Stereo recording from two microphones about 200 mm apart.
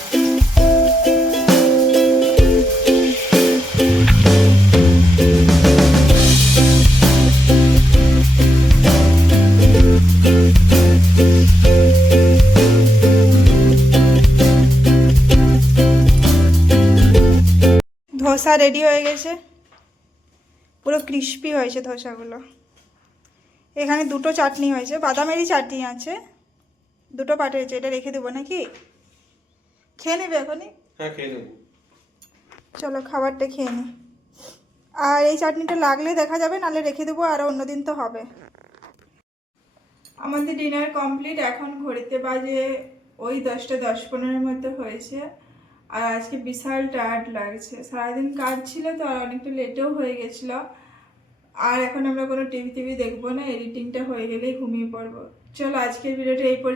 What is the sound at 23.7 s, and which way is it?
A woman's voice, 5° right (ahead or behind).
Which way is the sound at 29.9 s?
20° right (ahead or behind).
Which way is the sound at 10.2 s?
Centre (ahead or behind).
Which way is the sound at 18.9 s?
10° right (ahead or behind).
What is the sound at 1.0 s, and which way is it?
Music, centre (ahead or behind).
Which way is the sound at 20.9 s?
10° right (ahead or behind).